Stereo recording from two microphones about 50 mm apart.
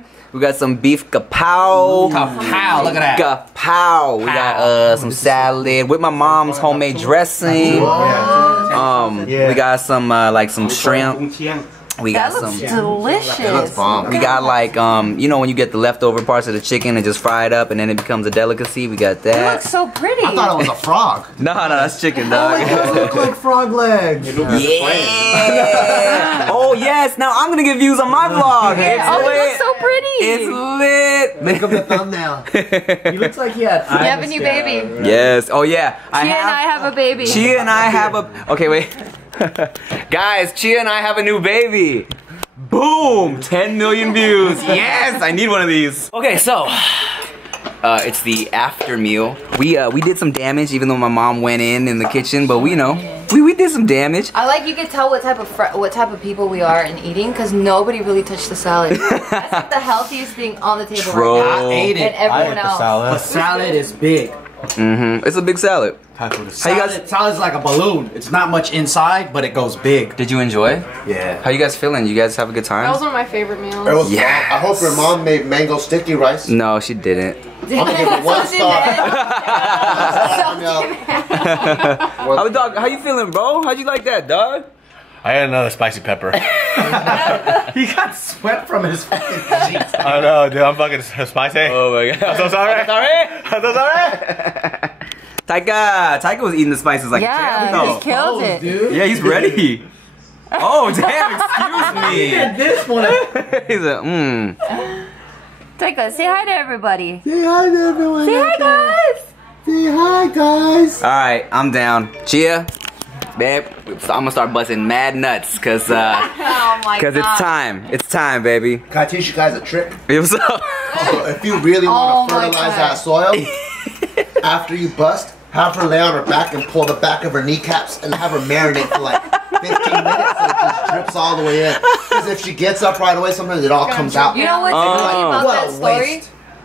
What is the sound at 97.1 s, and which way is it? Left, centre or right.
A woman's voice, right.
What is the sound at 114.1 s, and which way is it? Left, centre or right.
Speech, centre.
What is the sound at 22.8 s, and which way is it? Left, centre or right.
Music, centre.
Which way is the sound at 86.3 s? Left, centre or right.
Left.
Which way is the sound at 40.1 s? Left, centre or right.
Centre.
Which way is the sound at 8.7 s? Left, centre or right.
Centre.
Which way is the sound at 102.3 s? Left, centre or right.
Left.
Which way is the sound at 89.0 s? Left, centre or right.
Left.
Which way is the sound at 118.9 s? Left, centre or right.
Left.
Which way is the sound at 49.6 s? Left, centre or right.
Right.